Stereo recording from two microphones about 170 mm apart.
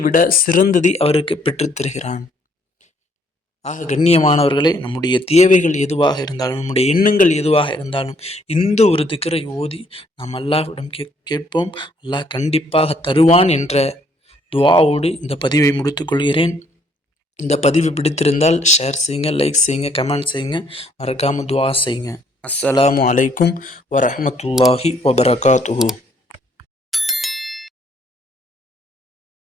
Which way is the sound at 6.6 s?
40° left (ahead or behind).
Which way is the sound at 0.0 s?
55° left (ahead or behind).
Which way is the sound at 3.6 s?
45° left (ahead or behind).